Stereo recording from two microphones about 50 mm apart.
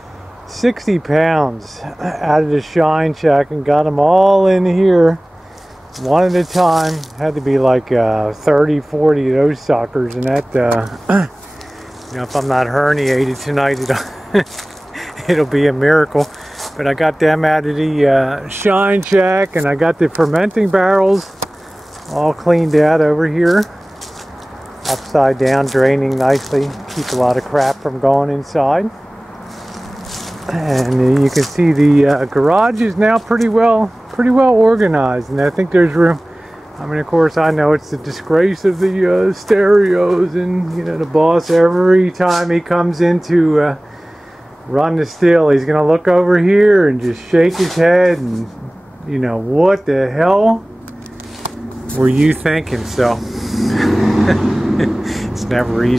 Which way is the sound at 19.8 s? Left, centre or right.
Centre.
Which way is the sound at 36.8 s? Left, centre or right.
Centre.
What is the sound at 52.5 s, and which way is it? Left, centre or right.
Speech, centre.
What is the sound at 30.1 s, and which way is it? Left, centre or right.
Speech, centre.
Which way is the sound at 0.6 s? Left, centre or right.
Centre.